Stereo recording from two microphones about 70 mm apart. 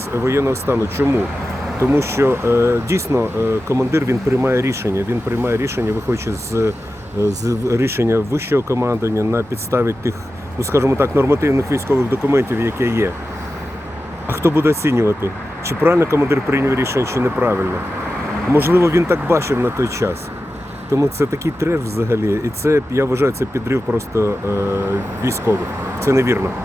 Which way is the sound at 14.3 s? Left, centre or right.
Right.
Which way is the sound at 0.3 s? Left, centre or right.
Right.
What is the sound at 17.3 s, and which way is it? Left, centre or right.
Speech, right.